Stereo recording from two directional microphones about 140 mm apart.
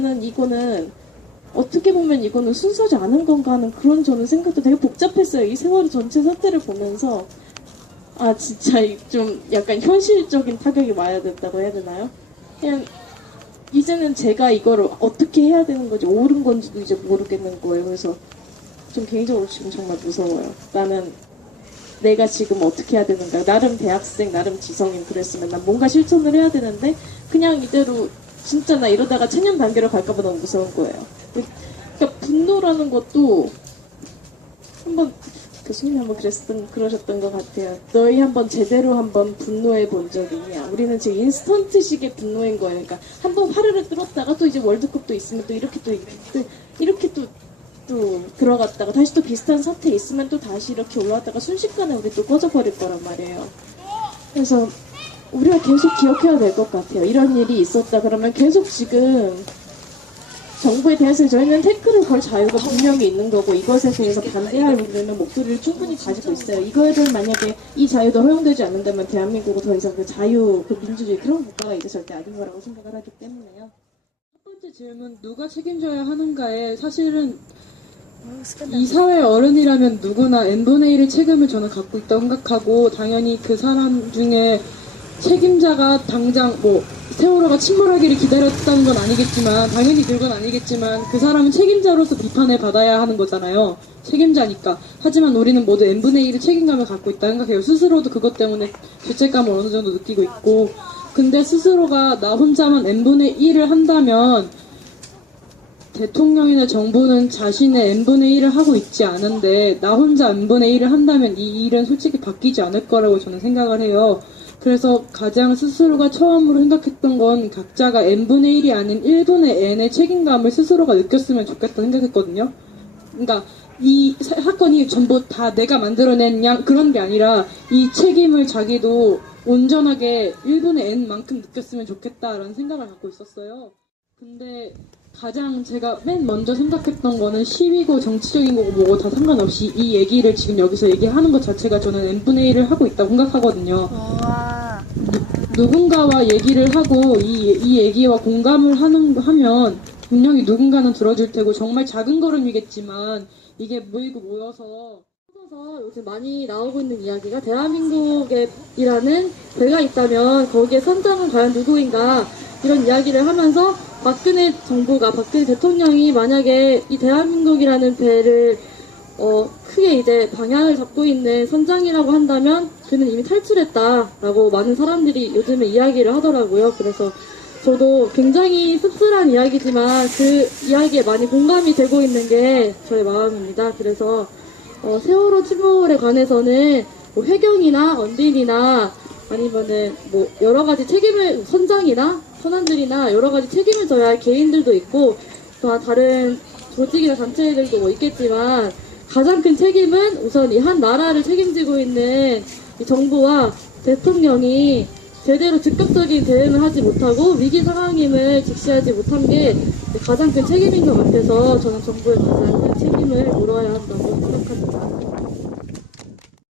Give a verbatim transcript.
이거는 어떻게 보면 이거는 순서지 않은 건가 하는 그런 저는 생각도 되게 복잡했어요. 이 세월호 전체 사태를 보면서 아 진짜 좀 약간 현실적인 타격이 와야 된다고 해야 되나요? 그냥 이제는 제가 이거를 어떻게 해야 되는 건지 옳은 건지도 이제 모르겠는 거예요. 그래서 좀 개인적으로 지금 정말 무서워요. 나는 내가 지금 어떻게 해야 되는가. 나름 대학생, 나름 지성인 그랬으면 난 뭔가 실천을 해야 되는데 그냥 이대로 진짜 나 이러다가 체념 단계로 갈까봐 너무 무서운 거예요. 그러니까 분노라는 것도 한번 교수님이 한번 그랬던, 그러셨던 것 같아요. 너희 한번 제대로 한번 분노해 본 적이 있냐. 우리는 지금 인스턴트식의 분노인 거예요. 그러니까 한번 화를 뚫었다가 또 이제 월드컵도 있으면 또 이렇게 또, 또 이렇게 또 또 들어갔다가 다시 또 비슷한 사태 있으면 또 다시 이렇게 올라왔다가 순식간에 우리 또 꺼져버릴 거란 말이에요. 그래서 우리가 계속 기억해야 될 것 같아요. 이런 일이 있었다 그러면 계속 지금 정부에 대해서 저희는 태클을 걸 자유가 분명히 있는 거고 이것에 대해서 반대할 우리는 목소리를 충분히 가지고 있어요. 이거를 만약에 이 자유도 허용되지 않는다면 대한민국은 더 이상 그 자유, 그 민주주의 그런 국가가 이제 절대 아닌 거라고 생각을 하기 때문에요. 첫 번째 질문, 누가 책임져야 하는가에 사실은 이 사회의 어른이라면 누구나 엔분의 일의 책임을 저는 갖고 있다고 생각하고 당연히 그 사람 중에 책임자가 당장 뭐 세월호가 침몰하기를 기다렸다는 건 아니겠지만 당연히 그건 아니겠지만 그 사람은 책임자로서 비판을 받아야 하는 거잖아요. 책임자니까. 하지만 우리는 모두 엔분의 일의 책임감을 갖고 있다고 생각해요. 스스로도 그것 때문에 죄책감을 어느 정도 느끼고 있고 근데 스스로가 나 혼자만 엔분의 일을 한다면 대통령이나 정부는 자신의 엔분의 일을 하고 있지 않은데 나 혼자 엔분의 일을 한다면 이 일은 솔직히 바뀌지 않을 거라고 저는 생각을 해요. 그래서 가장 스스로가 처음으로 생각했던 건 각자가 엔분의 일이 아닌 일분의 n의 책임감을 스스로가 느꼈으면 좋겠다 생각했거든요. 그러니까 이 사건이 전부 다 내가 만들어낸 양 그런 게 아니라 이 책임을 자기도 온전하게 일분의 n만큼 느꼈으면 좋겠다라는 생각을 갖고 있었어요. 근데 가장 제가 맨 먼저 생각했던 거는 시위고 정치적인 거고 뭐고 다 상관없이 이 얘기를 지금 여기서 얘기하는 것 자체가 저는 엔분의 일을 하고 있다고 생각하거든요. 누, 누군가와 얘기를 하고 이, 이 얘기와 공감을 하는, 하면 분명히 누군가는 들어줄 테고 정말 작은 걸음이겠지만 이게 모이고 모여서 요즘 많이 나오고 있는 이야기가 대한민국이라는 배가 있다면 거기에 선장은 과연 누구인가 이런 이야기를 하면서 박근혜 정부가 박근혜 대통령이 만약에 이 대한민국이라는 배를 어, 크게 이제 방향을 잡고 있는 선장이라고 한다면 그는 이미 탈출했다라고 많은 사람들이 요즘에 이야기를 하더라고요. 그래서 저도 굉장히 씁쓸한 이야기지만 그 이야기에 많이 공감이 되고 있는 게 저의 마음입니다. 그래서 어, 세월호 침몰에 관해서는 뭐 해경이나 언딘이나 아니면은 뭐 여러 가지 책임을 선장이나 선원들이나 여러 가지 책임을 져야 할 개인들도 있고 또 다른 조직이나 단체들도 뭐 있겠지만 가장 큰 책임은 우선 이 한 나라를 책임지고 있는 이 정부와 대통령이 제대로 즉각적인 대응을 하지 못하고 위기 상황임을 직시하지 못한 게 가장 큰 책임인 것 같아서 저는 정부에 가장 큰 책임을 물어야 한다고 생각합니다.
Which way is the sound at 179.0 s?
50° left (ahead or behind).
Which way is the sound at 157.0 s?
50° left (ahead or behind).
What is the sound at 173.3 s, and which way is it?
A woman's voice, 50° left (ahead or behind).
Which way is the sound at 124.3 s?
50° left (ahead or behind).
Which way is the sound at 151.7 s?
50° left (ahead or behind).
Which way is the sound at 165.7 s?
50° left (ahead or behind).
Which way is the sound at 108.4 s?
50° left (ahead or behind).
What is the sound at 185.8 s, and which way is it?
A woman's voice, 50° left (ahead or behind).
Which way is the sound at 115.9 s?
50° left (ahead or behind).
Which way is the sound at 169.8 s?
50° left (ahead or behind).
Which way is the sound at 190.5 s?
45° left (ahead or behind).